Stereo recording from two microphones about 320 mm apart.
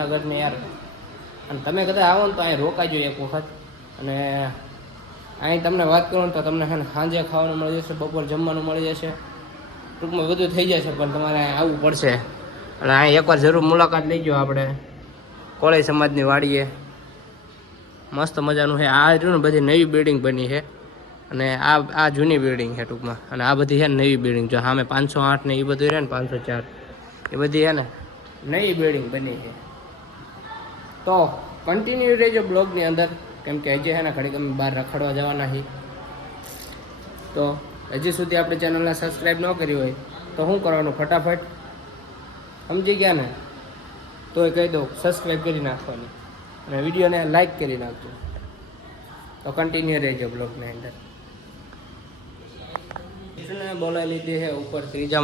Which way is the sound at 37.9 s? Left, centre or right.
Centre.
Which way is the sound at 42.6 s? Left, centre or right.
Centre.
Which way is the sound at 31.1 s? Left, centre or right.
Centre.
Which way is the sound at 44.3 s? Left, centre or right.
Centre.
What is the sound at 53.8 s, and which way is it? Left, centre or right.
A man's voice, centre.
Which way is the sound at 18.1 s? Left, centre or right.
Centre.